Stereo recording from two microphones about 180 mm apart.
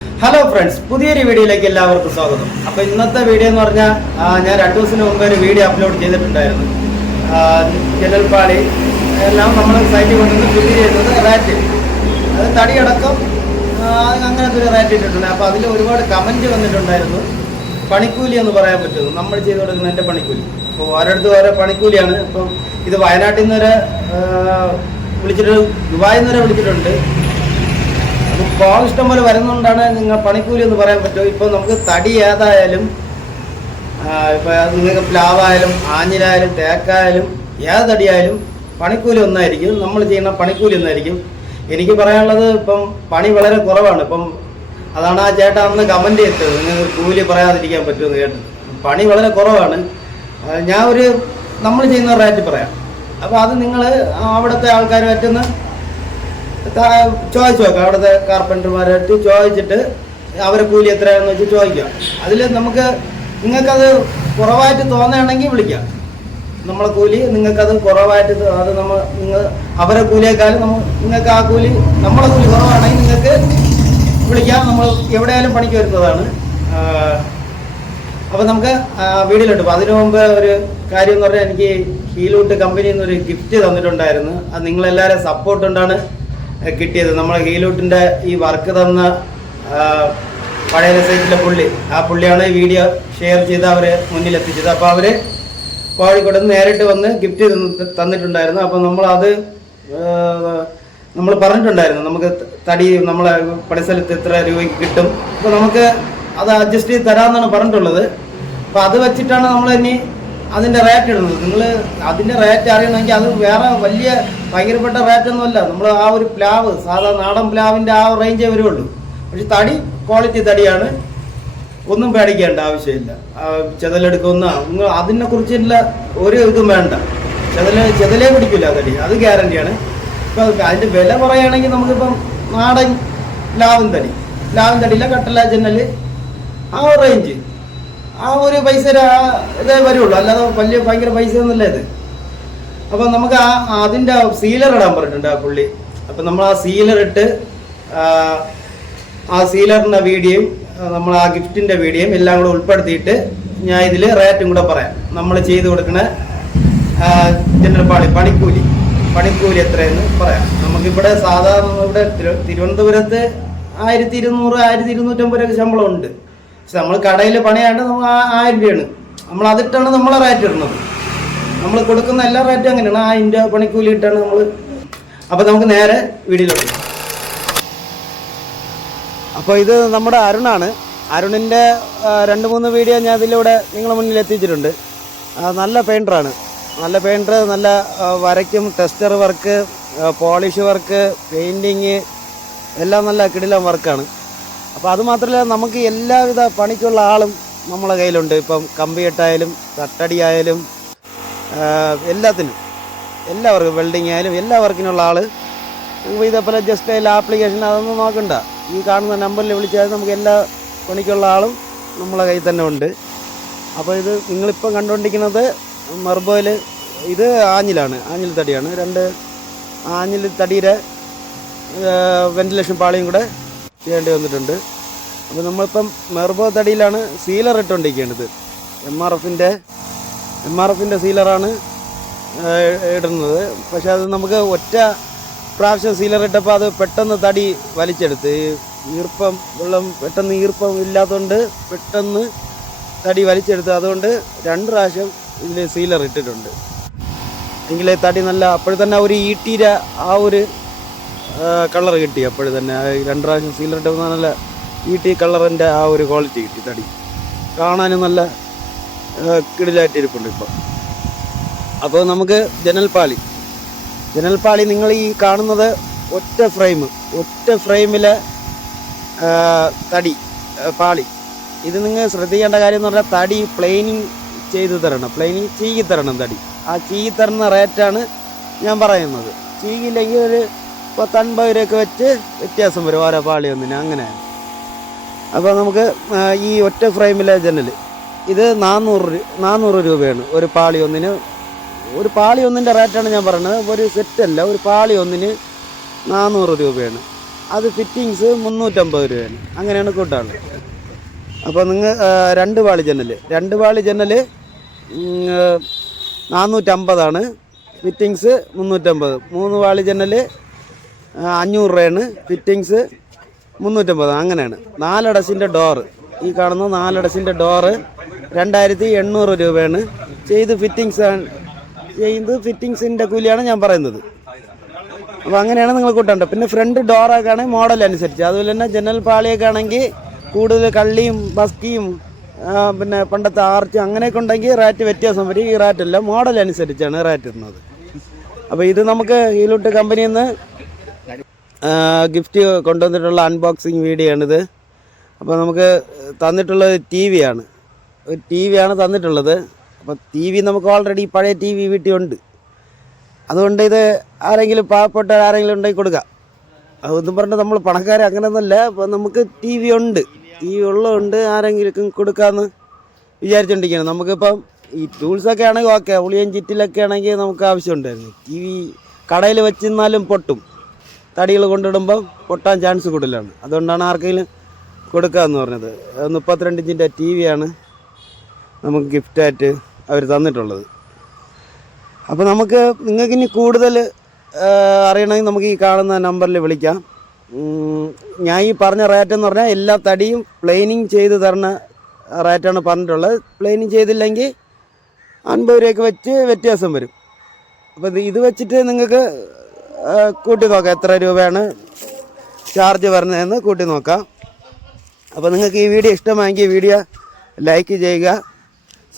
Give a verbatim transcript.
Hello friends, പുതിയൊരു വീഡിയോയിലേക്ക് എല്ലാവർക്കും സ്വാഗതം. അപ്പോൾ ഇന്നത്തെ വീഡിയോ എന്ന് പറഞ്ഞാൽ ഞാൻ രണ്ടു ദിവസത്തിന് മുമ്പ് ഒരു വീഡിയോ അപ്ലോഡ് ചെയ്തിട്ടുണ്ടായിരുന്നു. ജനൽപ്പാളി എല്ലാം നമ്മൾ സൈറ്റിൽ കൊണ്ടുവന്ന് ഫിറ്റ് ചെയ്യുന്നത് റാറ്റ്, അത് തടിയടക്കം അങ്ങനത്തെ ഒരു റാറ്റ് ഇട്ടിട്ടുണ്ട്. അപ്പോൾ അതിൽ ഒരുപാട് കമൻറ്റ് വന്നിട്ടുണ്ടായിരുന്നു. പണിക്കൂലി എന്ന് പറയാൻ പറ്റുമോ, നമ്മൾ ചെയ്ത് കൊടുക്കുന്നതിൻ്റെ പണിക്കൂലി. അപ്പോൾ ഓരോരുത്തർ ഓരോ പണിക്കൂലിയാണ്. ഇപ്പം ഇത് വയനാട്ടിൽ നിന്ന് വരെ വിളിച്ചിട്ട്, ദുബായിൽ നിന്ന് വരെ വിളിച്ചിട്ടുണ്ട്. അപ്പോൾ ഇഷ്ടം പോലെ വരുന്നതുകൊണ്ടാണ് നിങ്ങൾ പണിക്കൂലി എന്ന് പറയാൻ പറ്റുമോ. ഇപ്പോൾ നമുക്ക് തടി ഏതായാലും, ഇപ്പോൾ നിങ്ങൾക്ക് പ്ലാവായാലും ആഞ്ഞിലായാലും തേക്കായാലും ഏത് തടിയായാലും പണിക്കൂലി ഒന്നായിരിക്കും. നമ്മൾ ചെയ്യുന്ന പണിക്കൂലി ഒന്നായിരിക്കും. എനിക്ക് പറയാനുള്ളത്, ഇപ്പം പണി വളരെ കുറവാണ്. ഇപ്പം അതാണ് ആ ചേട്ടൻ അന്ന് കമൻറ്റ് ചെയ്തത്, നിങ്ങൾക്ക് കൂലി പറയാതിരിക്കാൻ പറ്റുമെന്ന് കേട്ടത്. പണി വളരെ കുറവാണ്. ഞാൻ ഒരു നമ്മൾ ചെയ്യുന്ന റേറ്റ് പറയാം. അപ്പോൾ അത് നിങ്ങൾ അവിടുത്തെ ആൾക്കാരുമായിട്ടൊന്ന് ചോദിച്ചു നോക്കാം. അവിടുത്തെ കാർപ്പൻറ്റർമാരായിട്ട് ചോദിച്ചിട്ട് അവരെ കൂലി എത്രയാണെന്ന് വെച്ച് ചോദിക്കാം. അതിൽ നമുക്ക് നിങ്ങൾക്കത് കുറവായിട്ട് തോന്നുകയാണെങ്കിൽ വിളിക്കാം. നമ്മളെ കൂലി നിങ്ങൾക്കത് കുറവായിട്ട് അത് നമ്മൾ നിങ്ങൾ അവരെ കൂലിയേക്കാളും നമ്മൾ നിങ്ങൾക്ക് ആ കൂലി നമ്മളെ കൂലി കുറവാണെങ്കിൽ നിങ്ങൾക്ക് വിളിക്കാം. നമ്മൾ എവിടെയായാലും പണിക്ക് വരുന്നതാണ്. അപ്പോൾ നമുക്ക് വീഡിയോയിലോട്ട് പോകും. അതിനു മുമ്പ് ഒരു കാര്യം എന്ന് പറഞ്ഞാൽ, എനിക്ക് ഹീലൂട്ട് കമ്പനിയിൽ നിന്നൊരു ഗിഫ്റ്റ് തന്നിട്ടുണ്ടായിരുന്നു. അത് നിങ്ങളെല്ലാവരും സപ്പോർട്ട് കൊണ്ടാണ് കിട്ടിയത്. നമ്മളെ ഹീലൂട്ടിൻ്റെ ഈ വർക്ക് തന്ന പഴയ സൈറ്റിലെ പുള്ളി, ആ പുള്ളിയാണ് ഈ വീഡിയോ ഷെയർ ചെയ്ത് അവർ മുന്നിലെത്തിച്ചത്. അപ്പോൾ അവർ കോഴിക്കോട് നിന്ന് നേരിട്ട് വന്ന് ഗിഫ്റ്റ് തന്നിട്ടുണ്ടായിരുന്നു. അപ്പോൾ നമ്മളത് നമ്മൾ പറഞ്ഞിട്ടുണ്ടായിരുന്നു, നമുക്ക് തടി നമ്മളെ പണിസ്ഥലത്ത് ഇത്ര രൂപയ്ക്ക് കിട്ടും, അപ്പോൾ നമുക്ക് അത് അഡ്ജസ്റ്റ് ചെയ്ത് തരാമെന്നാണ് പറഞ്ഞിട്ടുള്ളത്. അപ്പോൾ അത് വെച്ചിട്ടാണ് നമ്മൾ ഇനി അതിൻ്റെ റേറ്റ് ഇടുന്നത്. നിങ്ങൾ അതിൻ്റെ റേറ്റ് അറിയണമെങ്കിൽ അത് വേറെ വലിയ ഭയങ്കരപ്പെട്ട റേറ്റൊന്നുമല്ല. നമ്മൾ ആ ഒരു പ്ലാവ്, സാധാ നാടൻ പ്ലാവിൻ്റെ ആ റേഞ്ചേ വരുള്ളൂ. പക്ഷെ തടി ക്വാളിറ്റി തടിയാണ്, ഒന്നും പേടിക്കേണ്ട ആവശ്യമില്ല. ചെതലെടുക്കുന്ന നിങ്ങൾ അതിനെക്കുറിച്ചുള്ള ഒരു ഇതും വേണ്ട. ചെതല് ചെതലേ പിടിക്കില്ല തടി, അത് ഗ്യാരണ്ടിയാണ്. ഇപ്പം അതിൻ്റെ വില പറയുകയാണെങ്കിൽ നമുക്കിപ്പം നാടൻ പ്ലാവിൻ തടി, പ്ലാവിൻ തടിയില്ല കട്ടല ജനൽ ആ റേഞ്ച് ആ ഒരു പൈസ ഇതേ വരുള്ളൂ, അല്ലാതെ വലിയ ഭയങ്കര പൈസ ഒന്നുമില്ല ഇത്. അപ്പം നമുക്ക് ആ അതിൻ്റെ സീലർ ഇടാൻ പറഞ്ഞിട്ടുണ്ട് ആ പുള്ളി. അപ്പം നമ്മൾ ആ സീലർ ഇട്ട് ആ സീലറിൻ്റെ വീഡിയോയും നമ്മൾ ആ ഗിഫ്റ്റിൻ്റെ വീഡിയോയും എല്ലാം കൂടെ ഉൾപ്പെടുത്തിയിട്ട് ഞാൻ ഇതിൽ റേറ്റും കൂടെ പറയാം. നമ്മൾ ചെയ്ത് കൊടുക്കുന്ന ജനറൽ പാളി പണിക്കൂലി പണിക്കൂലി എത്രയെന്ന് പറയാം. നമുക്കിവിടെ സാധാരണ ഇവിടെ തിരുവനന്തപുരത്ത് ആയിരത്തി ഇരുന്നൂറ് ആയിരത്തി ഇരുന്നൂറ്റമ്പത് രൂപ ശമ്പളം ഉണ്ട്. പക്ഷെ നമ്മൾ കടയിൽ പണിയാണ്ട് നമ്മൾ ആയിരം രൂപയാണ് നമ്മൾ അതിട്ടാണ് നമ്മളെ റേറ്റ് ഇടുന്നത്. നമ്മൾ കൊടുക്കുന്ന എല്ലാ റേറ്റും അങ്ങനെയാണ്, ആയിരം രൂപ പണിക്കൂലി ഇട്ടാണ് നമ്മൾ. അപ്പോൾ നമുക്ക് നേരെ വീഡിയോയിലോട്ട്. അപ്പോൾ ഇത് നമ്മുടെ അരുണാണ്. അരുണിൻ്റെ രണ്ട് മൂന്ന് വീഡിയോ ഞാൻ ഇതിലൂടെ നിങ്ങളുടെ മുന്നിൽ എത്തിച്ചിട്ടുണ്ട്. നല്ല പെയിൻറ്ററാണ്, നല്ല പെയിൻറ്റർ, നല്ല വരയ്ക്കും, tester work, polish work, painting എല്ലാം നല്ല കിടിലം വർക്കാണ്. അപ്പോൾ അതുമാത്രമല്ല, നമുക്ക് എല്ലാവിധ പണിക്കുള്ള ആളും നമ്മളെ കയ്യിലുണ്ട്. ഇപ്പം കമ്പിയെട്ടായാലും തട്ടടിയായാലും എല്ലാത്തിനും, എല്ലാവർക്കും വെൽഡിങ് ആയാലും എല്ലാ വർക്കിനുള്ള ആൾ. ഇതേപോലെ ജസ്റ്റ് അതിൽ ആപ്ലിക്കേഷൻ അതൊന്നും നോക്കണ്ട, ഈ കാണുന്ന നമ്പറിൽ വിളിച്ചാൽ നമുക്ക് എല്ലാ പണിക്കുള്ള ആളും നമ്മളെ കയ്യിൽ തന്നെ ഉണ്ട്. അപ്പോൾ ഇത് നിങ്ങളിപ്പം കണ്ടുകൊണ്ടിരിക്കുന്നത് മർബോയിൽ, ഇത് ആഞ്ഞിലാണ്, ആഞ്ഞിൽ തടിയാണ്. രണ്ട് ആഞ്ഞിൽ തടിയുടെ വെന്റിലേഷൻ പാളിയും കൂടെ ചെയ്യേണ്ടി വന്നിട്ടുണ്ട്. അപ്പോൾ നമ്മളിപ്പം മെർബോ തടിയിലാണ് സീലർ ഇട്ടുകൊണ്ടിരിക്കേണ്ടത്. എം ആർ എഫിൻ്റെ എം ആർ എഫിൻ്റെ സീലറാണ് ഇടുന്നത്. പക്ഷെ അത് നമുക്ക് ഒറ്റ പ്രാവശ്യം സീലർ ഇട്ടപ്പോൾ അത് പെട്ടെന്ന് തടി വലിച്ചെടുത്ത്, ഈർപ്പം വെള്ളം പെട്ടെന്ന് ഈർപ്പം ഇല്ലാത്തതുകൊണ്ട് പെട്ടെന്ന് തടി വലിച്ചെടുത്ത്. അതുകൊണ്ട് രണ്ട് പ്രാവശ്യം ഇതിൽ സീലർ ഇട്ടിട്ടുണ്ട്. എങ്കിലേ തടി നല്ല അപ്പോഴും തന്നെ ഒരു ഈട്ടീര ആ ഒരു കളർ കിട്ടി. അപ്പോഴും തന്നെ രണ്ട് പ്രാവശ്യം സീലർ ഇട്ടപ്പോൾ നല്ല ഈട്ടി കളറിൻ്റെ ആ ഒരു ക്വാളിറ്റി കിട്ടി. തടി കാണാനും നല്ല കിടിലായിട്ടിരിപ്പുണ്ട് ഇപ്പോൾ. അപ്പോൾ നമുക്ക് ജനൽപ്പാളി ജനൽപ്പാളി നിങ്ങൾ ഈ കാണുന്നത് ഒറ്റ ഫ്രെയിം ഒറ്റ ഫ്രെയിമിലെ തടി പാളി. ഇത് നിങ്ങൾ ശ്രദ്ധിക്കേണ്ട കാര്യം എന്ന് പറഞ്ഞാൽ തടി പ്ലെയിനിങ് ചെയ്ത് തരണം, പ്ലെയിനിങ് ചീകി തരണം. തടി ആ ചീകി തരുന്ന റേറ്റാണ് ഞാൻ പറയുന്നത്. ചീകില്ലെങ്കിൽ ഒരു പത്തൻപത് രൂപയൊക്കെ വെച്ച് വ്യത്യാസം വരും ഓരോ പാളി ഒന്നിന്, അങ്ങനെയാണ്. അപ്പോൾ നമുക്ക് ഈ ഒറ്റ ഫ്രെയിമിലെ ജനൽ ഇത് നാന്നൂറ് നാന്നൂറ് രൂപയാണ് ഒരു പാളി ഒന്നിന്. ഒരു പാളി ഒന്നിൻ്റെ റേറ്റാണ് ഞാൻ പറയുന്നത്, ഒരു സെറ്റല്ല. ഒരു പാളി ഒന്നിന് നാന്നൂറ് രൂപയാണ്. അത് ഫിറ്റിങ്സ് മുന്നൂറ്റമ്പത് രൂപയാണ്. അങ്ങനെയാണ് കൂട്ടാണ്. അപ്പോൾ നിങ്ങൾ രണ്ട് പാളി ജനൽ രണ്ട് പാളി ജനൽ നാനൂറ്റമ്പതാണ്, ഫിറ്റിങ്സ് മുന്നൂറ്റമ്പത്. മൂന്ന് പാളി ജനൽ അഞ്ഞൂറ് രൂപയാണ്, ഫിറ്റിങ്സ് മുന്നൂറ്റമ്പത്. അങ്ങനെയാണ്. നാലടസിൻ്റെ ഡോറ് ഈ കാണുന്ന നാലടസിൻ്റെ ഡോറ് രണ്ടായിരത്തി എണ്ണൂറ് രൂപയാണ്. ചെയ്ത് ഫിറ്റിങ്സ് ചെയ്ത് ഫിറ്റിങ്സിൻ്റെ കൂലിയാണ് ഞാൻ പറയുന്നത്. അപ്പോൾ അങ്ങനെയാണ് നിങ്ങൾ കൂട്ടേണ്ടത്. പിന്നെ ഫ്രണ്ട് ഡോറൊക്കെ ആണെങ്കിൽ മോഡൽ അനുസരിച്ച്, അതുപോലെ തന്നെ ജനൽ പാളിയൊക്കെ ആണെങ്കിൽ കൂടുതൽ കള്ളിയും ബസ്കിയും പിന്നെ പണ്ടത്തെ ആർച്ചും അങ്ങനെയൊക്കെ ഉണ്ടെങ്കിൽ റേറ്റ് വ്യത്യാസം വരും. ഈ റേറ്റല്ല, മോഡൽ അനുസരിച്ചാണ് റേറ്റ് ഇടുന്നത്. അപ്പോൾ ഇത് നമുക്ക് ഹീലുട്ട് കമ്പനിയിൽ നിന്ന് ഗിഫ്റ്റ് കൊണ്ടുവന്നിട്ടുള്ള അൺബോക്സിങ് വീഡിയോ ആണിത്. അപ്പോൾ നമുക്ക് തന്നിട്ടുള്ളത് ടി വി ആണ് ഒരു ടി വി ആണ് തന്നിട്ടുള്ളത്. അപ്പോൾ ടി വി നമുക്ക് ഓൾറെഡി പഴയ ടി വി വീട്ടിലുണ്ട്. അതുകൊണ്ട് ഇത് ആരെങ്കിലും പാവപ്പെട്ട ആരെങ്കിലും ഉണ്ടെങ്കിൽ കൊടുക്കാം. അതൊന്നും പറഞ്ഞാൽ നമ്മൾ പണക്കാരെ അങ്ങനെയൊന്നുമല്ല. അപ്പോൾ നമുക്ക് ടി വി ഉണ്ട്, ടി വി ഉള്ളതുകൊണ്ട് ആരെങ്കിലും കൊടുക്കാമെന്ന് വിചാരിച്ചുകൊണ്ടിരിക്കുകയാണ്. നമുക്കിപ്പം ഈ ടൂൾസൊക്കെ ആണെങ്കിൽ ഓക്കെ, ഉളിയൻ ചിറ്റിലൊക്കെ ആണെങ്കിൽ നമുക്ക് ആവശ്യമുണ്ടായിരുന്നു. ടി വി കടയിൽ വെച്ചിരുന്നാലും പൊട്ടും, തടികൾ കൊണ്ടിടുമ്പം പൊട്ടാൻ ചാൻസ് കൂടുതലാണ്. അതുകൊണ്ടാണ് ആർക്കെങ്കിലും കൊടുക്കാമെന്ന് പറഞ്ഞത്. മുപ്പത്തിരണ്ട് ഇഞ്ചിൻ്റെ ടി വിയാണ് നമുക്ക് ഗിഫ്റ്റായിട്ട് അവർ തന്നിട്ടുള്ളത്. അപ്പോൾ നമുക്ക് നിങ്ങൾക്ക് ഇനി കൂടുതൽ അറിയണമെങ്കിൽ നമുക്ക് ഈ കാണുന്ന നമ്പറിൽ വിളിക്കാം. ഞാൻ ഈ പറഞ്ഞ റേറ്റ് എന്ന് പറഞ്ഞാൽ എല്ലാ തടിയും പ്ലെയിനിങ് ചെയ്ത് തരുന്ന റേറ്റാണ് പറഞ്ഞിട്ടുള്ളത്. പ്ലെയിനിങ് ചെയ്തില്ലെങ്കിൽ അൻപത് രൂപയ്ക്ക് വെച്ച് വ്യത്യാസം വരും. അപ്പോൾ ഇത് വെച്ചിട്ട് നിങ്ങൾക്ക് കൂട്ടി നോക്കാം എത്ര രൂപയാണ് ചാർജ് വരുന്നതെന്ന് കൂട്ടി നോക്കാം. അപ്പോൾ നിങ്ങൾക്ക് ഈ വീഡിയോ ഇഷ്ടമായെങ്കിൽ വീഡിയോ ലൈക്ക് ചെയ്യുക,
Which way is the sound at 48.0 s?
Centre (ahead or behind).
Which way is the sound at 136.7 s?
Centre (ahead or behind).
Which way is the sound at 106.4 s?
Centre (ahead or behind).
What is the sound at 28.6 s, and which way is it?
A man's voice, 5° left (ahead or behind).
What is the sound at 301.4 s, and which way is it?
A man's voice, 10° right (ahead or behind).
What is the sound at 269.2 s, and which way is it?
Speech, 5° right (ahead or behind).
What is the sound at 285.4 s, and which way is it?
Speech, 5° right (ahead or behind).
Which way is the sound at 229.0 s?
10° right (ahead or behind).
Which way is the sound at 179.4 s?
10° right (ahead or behind).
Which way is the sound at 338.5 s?
10° right (ahead or behind).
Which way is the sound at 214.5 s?
Centre (ahead or behind).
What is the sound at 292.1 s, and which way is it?
Speech, 10° right (ahead or behind).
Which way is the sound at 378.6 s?
10° right (ahead or behind).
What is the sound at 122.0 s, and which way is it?
A man's voice, centre (ahead or behind).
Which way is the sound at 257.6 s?
5° right (ahead or behind).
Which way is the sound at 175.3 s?
Centre (ahead or behind).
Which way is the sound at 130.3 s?
Centre (ahead or behind).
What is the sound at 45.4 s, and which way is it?
A man's voice, centre (ahead or behind).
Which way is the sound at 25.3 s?
5° left (ahead or behind).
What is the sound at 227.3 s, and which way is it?
Speech, 5° right (ahead or behind).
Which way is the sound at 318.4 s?
5° right (ahead or behind).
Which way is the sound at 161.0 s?
Centre (ahead or behind).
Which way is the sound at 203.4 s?
5° right (ahead or behind).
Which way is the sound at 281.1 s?
Centre (ahead or behind).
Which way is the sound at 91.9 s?
Centre (ahead or behind).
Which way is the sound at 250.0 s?
Centre (ahead or behind).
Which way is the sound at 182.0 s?
10° right (ahead or behind).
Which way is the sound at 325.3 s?
10° right (ahead or behind).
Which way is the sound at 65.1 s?
Centre (ahead or behind).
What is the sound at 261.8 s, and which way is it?
Speech, 5° right (ahead or behind).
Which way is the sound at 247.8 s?
5° right (ahead or behind).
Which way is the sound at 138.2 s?
Centre (ahead or behind).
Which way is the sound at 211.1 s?
5° right (ahead or behind).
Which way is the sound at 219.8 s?
10° right (ahead or behind).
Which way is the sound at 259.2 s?
5° right (ahead or behind).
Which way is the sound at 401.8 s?
45° right (ahead or behind).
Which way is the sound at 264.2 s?
10° right (ahead or behind).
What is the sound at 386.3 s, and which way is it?
A man's voice, 10° right (ahead or behind).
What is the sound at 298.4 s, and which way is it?
A man's voice, 5° right (ahead or behind).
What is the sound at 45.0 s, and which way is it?
A man's voice, centre (ahead or behind).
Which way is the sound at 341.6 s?
5° right (ahead or behind).